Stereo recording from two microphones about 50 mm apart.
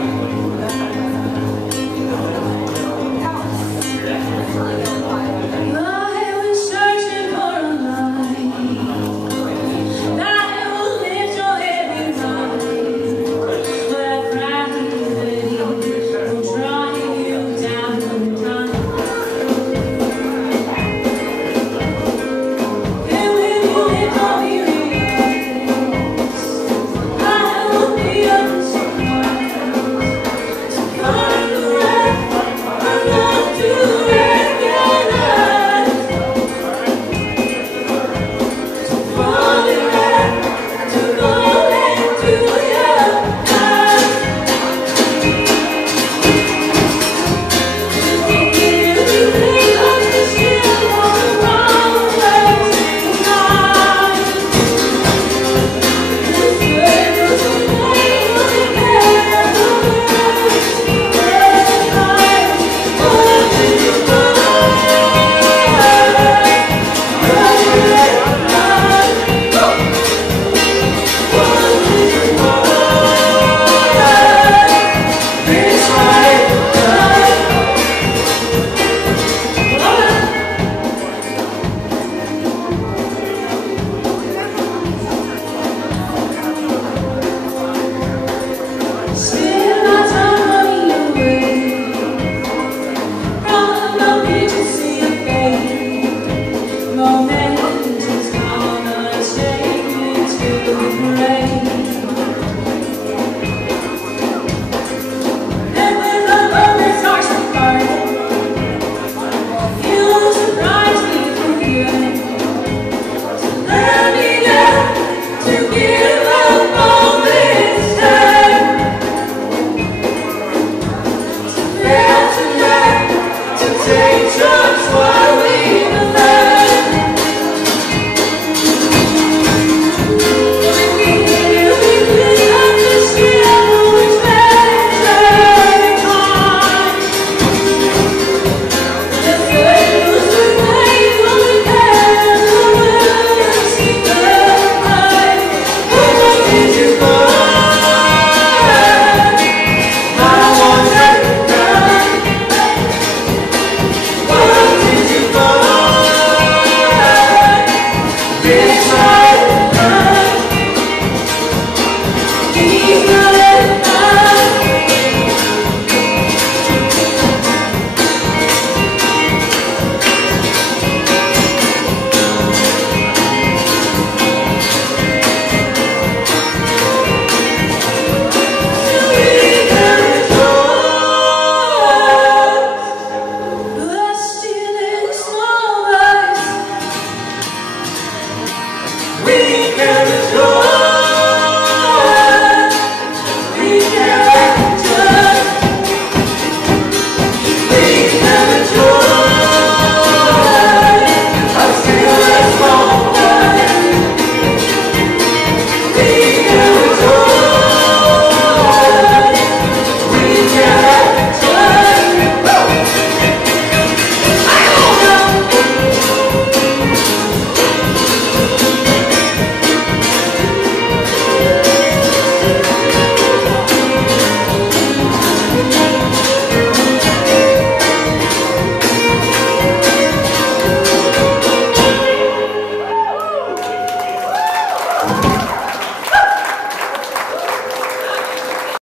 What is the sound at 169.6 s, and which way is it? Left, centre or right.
Music, centre.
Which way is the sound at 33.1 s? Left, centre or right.
Left.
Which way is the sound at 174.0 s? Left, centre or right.
Centre.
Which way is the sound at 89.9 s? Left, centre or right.
Left.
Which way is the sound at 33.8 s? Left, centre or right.
Centre.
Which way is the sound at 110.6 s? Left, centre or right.
Left.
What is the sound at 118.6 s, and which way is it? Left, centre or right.
Music, centre.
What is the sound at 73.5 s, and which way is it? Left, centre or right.
Music, left.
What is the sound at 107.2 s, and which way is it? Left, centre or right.
Music, left.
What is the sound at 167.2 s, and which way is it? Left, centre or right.
Music, left.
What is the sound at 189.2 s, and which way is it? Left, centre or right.
Music, left.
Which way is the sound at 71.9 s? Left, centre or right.
Left.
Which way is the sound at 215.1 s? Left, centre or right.
Left.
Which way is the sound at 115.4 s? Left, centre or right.
Left.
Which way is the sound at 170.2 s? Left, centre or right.
Left.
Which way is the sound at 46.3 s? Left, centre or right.
Centre.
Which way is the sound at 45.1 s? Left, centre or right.
Left.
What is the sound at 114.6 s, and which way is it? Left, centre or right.
Music, centre.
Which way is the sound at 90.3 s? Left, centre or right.
Centre.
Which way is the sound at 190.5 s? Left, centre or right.
Left.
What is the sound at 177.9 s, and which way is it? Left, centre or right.
Music, centre.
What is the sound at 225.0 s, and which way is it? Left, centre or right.
Music, left.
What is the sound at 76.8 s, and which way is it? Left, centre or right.
Music, centre.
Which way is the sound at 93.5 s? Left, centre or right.
Left.